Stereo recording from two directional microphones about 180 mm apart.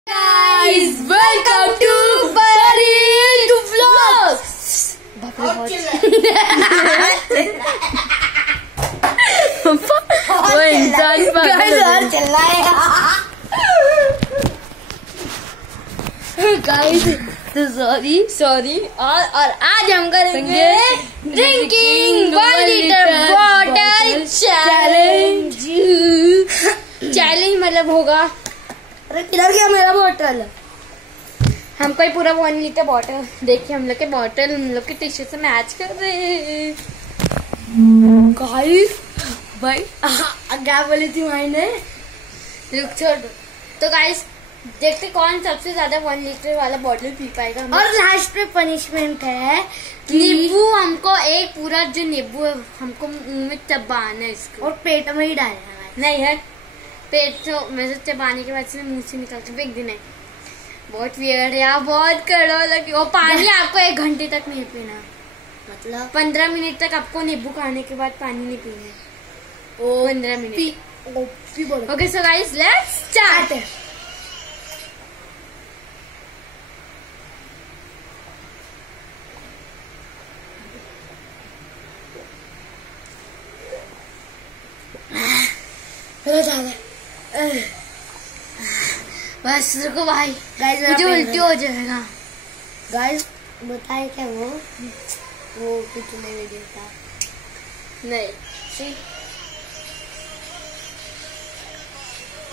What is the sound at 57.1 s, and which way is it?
A woman's voice, 10° right (ahead or behind).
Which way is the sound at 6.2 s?
5° right (ahead or behind).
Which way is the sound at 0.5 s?
5° right (ahead or behind).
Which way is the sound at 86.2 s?
10° right (ahead or behind).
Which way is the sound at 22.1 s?
Centre (ahead or behind).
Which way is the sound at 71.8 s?
10° right (ahead or behind).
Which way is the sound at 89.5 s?
5° right (ahead or behind).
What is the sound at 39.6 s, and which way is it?
A woman's voice, 10° right (ahead or behind).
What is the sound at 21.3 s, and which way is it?
A woman's voice, 5° right (ahead or behind).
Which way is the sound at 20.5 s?
10° right (ahead or behind).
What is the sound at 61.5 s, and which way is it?
A woman's voice, 10° right (ahead or behind).